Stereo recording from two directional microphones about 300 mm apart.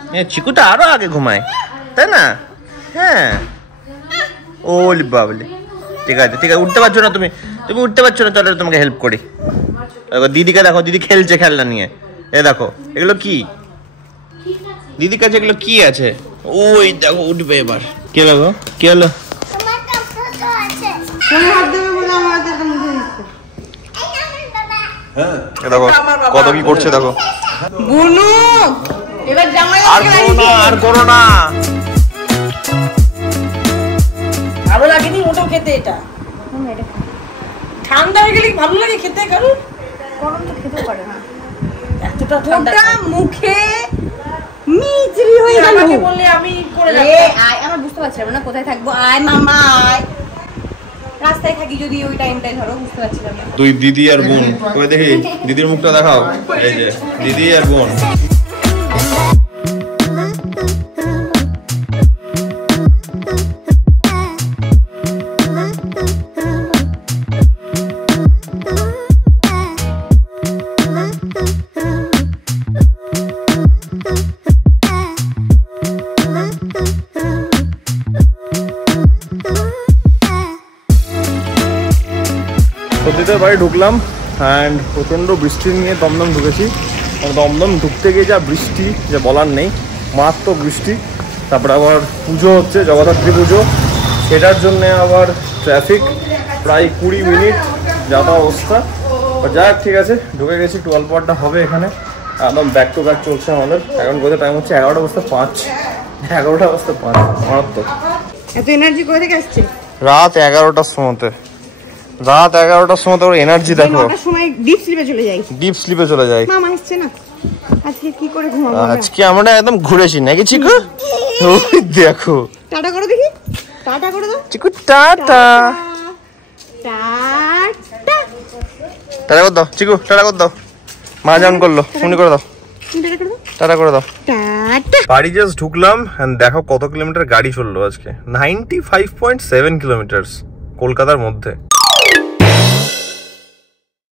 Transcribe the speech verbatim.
চিকুটা আরো আগে ঘুমায়, তাই না? হ্যাঁ, ওলি বাবলি, ঠিক আছে ঠিক আছে, উঠতে পারছো না তুমি, তুমি উঠতে পারছো না, চলো তোমাকে হেল্প করি। দিদিকে দেখো, দিদি খেলছে খেলনা নিয়ে, এ দেখো এগুলো কি, দিদির কাছে এগুলো কি আছে? ওই দেখো উঠবে এবার। কে লাগো, কি হলো? দেখো কত কি করছে, দেখো বুনু, এবার জামাই আর করো না, আর করো না, ভালো লাগেনি ওটাও খেতে, এটা ঠান্ডা হয়ে গেলে ভালো লাগে খেতে, কারণ গরম তো খেতে পারে না, এতটা ঠান্ডা মুখে মিজরি হয়ে গেল। আমাকে বললে আমি করে রাখব। এই আয়, আমরা বুঝতে পারছিলাম না কোথায় থাকবো, আয় মামা আয়, রাস্তায় থাকি যদি ওই টাইমটাই ধরো, বুঝতে পারছিলাম না। দুই দিদি আর বোন, কই দেখি দিদির মুখটা দেখাও, এই যে দিদি আর বোন। সত্যিতে বাড়ি ঢুকলাম অ্যান্ড প্রচণ্ড বৃষ্টি নিয়ে দমদম ঢুকেছি। দমদম ঢুকতে গিয়ে যা বৃষ্টি, যে বলার নেই, মারাত্মক বৃষ্টি। তারপরে আবার পুজো হচ্ছে, জগদ্ধাত্রী পুজো, সেটার জন্যে আবার ট্রাফিক, প্রায় কুড়ি মিনিট যাওয়া অবস্থা। যাক ঠিক আছে, ঢুকে গেছি, টুয়েলভ পাওয়ারটা হবে এখানে, একদম ব্যাক টু ব্যাক চলছে আমাদের। এখন কোথায় টাইম হচ্ছে এগারোটা অবস্থা পাঁচ, এগারোটা অবস্থা পাঁচ, মারাত্মক। এত এনার্জি কোথা থেকে আসছে? রাত এগারোটার সময়তে, রাত এগারোটার সময় তোর এনার্জি দেখো, সময় ডিপ স্লিপে চলে যাই, ডিপ স্লিপে চলে যাই। মামা আসছে না আজকে, কি করে ঘুমাবো আজকে? আমরা একদম ঘুরেছি নাকি চিকু? ওই দেখো, টাটা করো দেখি, টাটা করে দাও চিকু, টাটা টাটা, টাটা করে দাও চিকু, টাটা করে দাও। মা জান করলো, ফোন করে দাও, টাটা করে দাও, টাটা। বাড়ি জাস্ট ঢুকলাম, দেখো কত কিলোমিটার গাড়ি চললো আজকে, ninety five point seven kilometre কলকাতার মধ্যে।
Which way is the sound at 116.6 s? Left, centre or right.
Left.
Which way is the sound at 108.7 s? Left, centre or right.
Left.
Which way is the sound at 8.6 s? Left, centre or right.
Centre.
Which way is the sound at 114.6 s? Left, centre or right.
Left.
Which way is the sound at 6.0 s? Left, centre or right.
Centre.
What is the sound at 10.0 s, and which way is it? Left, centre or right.
A man's voice, centre.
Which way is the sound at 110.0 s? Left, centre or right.
Centre.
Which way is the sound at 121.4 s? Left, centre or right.
Centre.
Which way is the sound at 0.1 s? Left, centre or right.
Right.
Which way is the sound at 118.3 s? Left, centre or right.
Centre.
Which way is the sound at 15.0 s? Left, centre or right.
Centre.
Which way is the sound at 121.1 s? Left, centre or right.
Centre.